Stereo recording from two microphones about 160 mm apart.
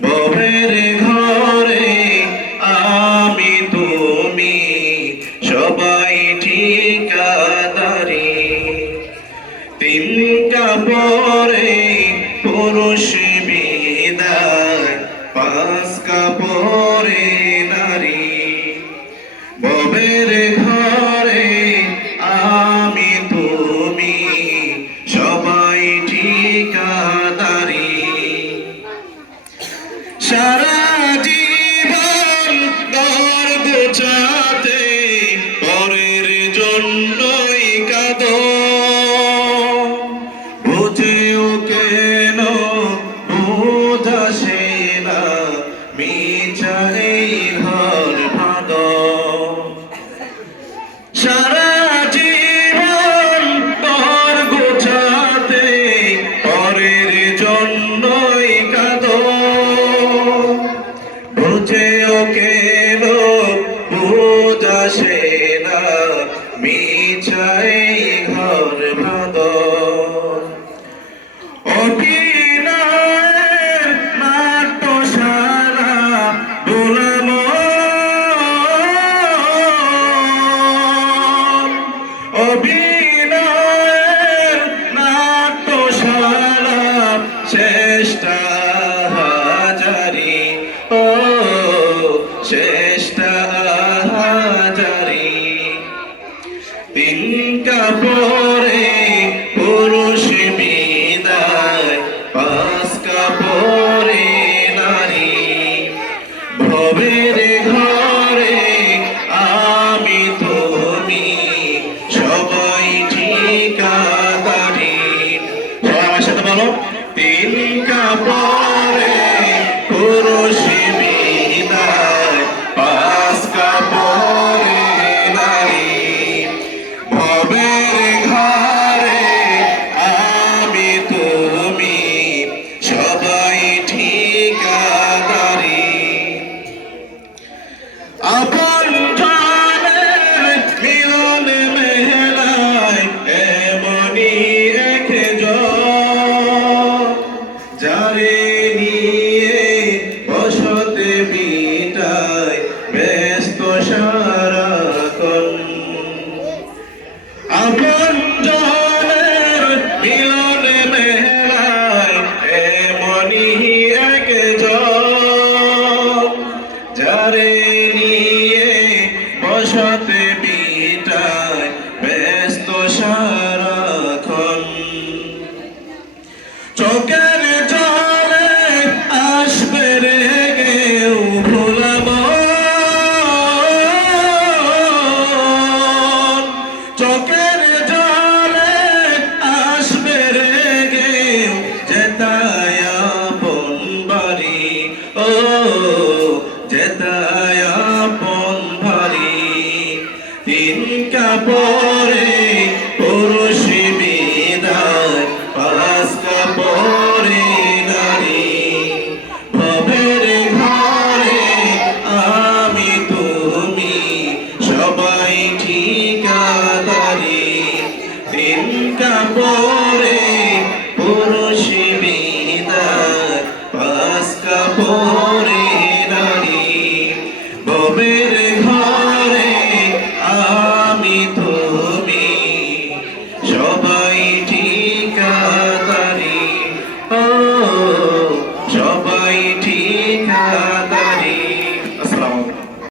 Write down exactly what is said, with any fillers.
বউয়ের ঘরে আমি তুমি সবাই ঠিকাদারি, তিন কাপড়ে পুরুষ বিদায়, পাঁচ কাপড়ে নারী। বউয়ের ঘরে আমি তুমি সবাই ঠিকাদারি, সারা জীবন ঘর গোছাতে পরের জন্যই কাঁদো, বুঝেও কেন বুঝ আসে না মিছা এই ঘর ভাঙো। সারা জীবন ঘর গোছাতে পরের জন্যই কাঁদো, বুঝেও কেন বুঝ আসে না মিছা এই ঘর ভাঙো। অভিনয়ের নাট্যশালা গোলাম অভিনয়ের নাট্যশালা চেষ্টা হাজারি, ও চেষ্টা হাজারি। তিন কাপড়ে পুরুষ বিদায়, পাঁচ কাপড়ে নারী। ভবের ঘরে আমি তুমি সবাই ঠিকাদারি। সবার সাথে বলো, তিন কাপড়ে পুরুষ বিদায়, পাঁচ কাপড়ে নারী। ভবের ঘরে আমি তুমি সবাই ঠিকাদারি। আপন জনের মিলন মেলায় এমনি একজন, যারে নিয়ে বসতে বিটায় ব্যস্ত সারাক্ষণ। আপন জনের মিলন মেলায় এমনি একজন, যারে নিয়ে বসতে বিটায় ব্যস্ত সারাক্ষণ। চোখের জলে আসবে রেগেও ভুলাব, চোখের জলে আসবে রেগেও যেতায় আপন বাড়ি, ও যেতায় আপন বাড়ি। তিন কাপড়ে পুরুষ বিদায়, পাঁচ কাপড়ে নারী। ভবের ঘরে আমি তুমি সবাই ঠিকাদারি, তিন কাপড়ে পুরুষ বিদায়, পাঁচ কাপড়ে নারী। ভবের ঘরে আমি তুমি সবাই ঠিকাদারি, ও সবাই ঠিকাদারি।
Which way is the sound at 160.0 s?
30° right (ahead or behind).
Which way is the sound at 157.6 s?
55° right (ahead or behind).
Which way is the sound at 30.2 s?
85° left.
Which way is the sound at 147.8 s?
60° right (ahead or behind).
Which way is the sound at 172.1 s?
20° right (ahead or behind).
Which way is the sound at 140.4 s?
20° right (ahead or behind).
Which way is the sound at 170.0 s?
50° right (ahead or behind).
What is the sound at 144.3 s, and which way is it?
Music, 55° right (ahead or behind).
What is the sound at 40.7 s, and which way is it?
Music, 50° left (ahead or behind).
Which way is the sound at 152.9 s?
45° right (ahead or behind).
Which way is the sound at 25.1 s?
60° right (ahead or behind).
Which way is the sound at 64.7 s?
20° right (ahead or behind).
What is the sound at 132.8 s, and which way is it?
Music, 90° left.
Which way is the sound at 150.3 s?
35° right (ahead or behind).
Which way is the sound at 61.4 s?
20° right (ahead or behind).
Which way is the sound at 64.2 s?
20° right (ahead or behind).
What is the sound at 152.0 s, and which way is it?
Mantra, 35° right (ahead or behind).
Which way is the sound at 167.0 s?
20° right (ahead or behind).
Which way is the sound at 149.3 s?
45° right (ahead or behind).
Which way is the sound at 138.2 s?
30° left (ahead or behind).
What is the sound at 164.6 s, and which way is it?
Music, 25° right (ahead or behind).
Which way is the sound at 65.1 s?
20° right (ahead or behind).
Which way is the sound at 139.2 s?
5° left (ahead or behind).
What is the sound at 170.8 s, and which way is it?
Chant, 50° right (ahead or behind).